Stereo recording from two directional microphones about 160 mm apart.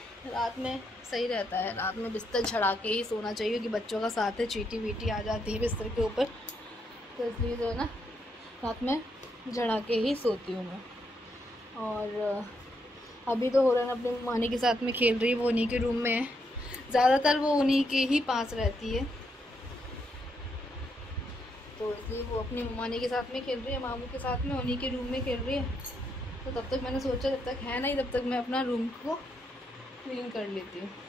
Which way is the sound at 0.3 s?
Centre (ahead or behind).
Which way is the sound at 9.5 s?
15° left (ahead or behind).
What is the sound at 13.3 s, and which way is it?
Speech, 20° left (ahead or behind).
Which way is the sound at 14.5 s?
Centre (ahead or behind).